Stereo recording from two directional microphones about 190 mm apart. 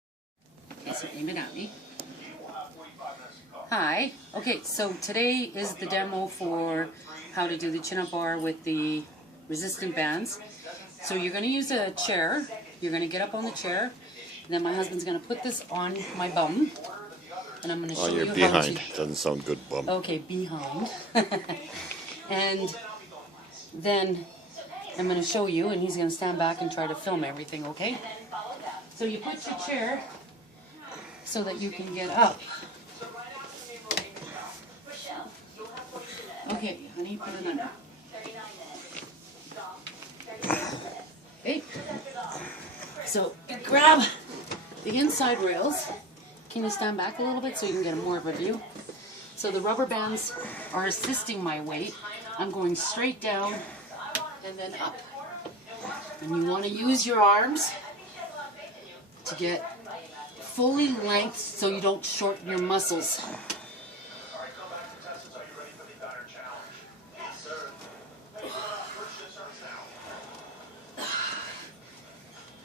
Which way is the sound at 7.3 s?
15° left (ahead or behind).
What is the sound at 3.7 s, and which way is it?
Speech, 15° left (ahead or behind).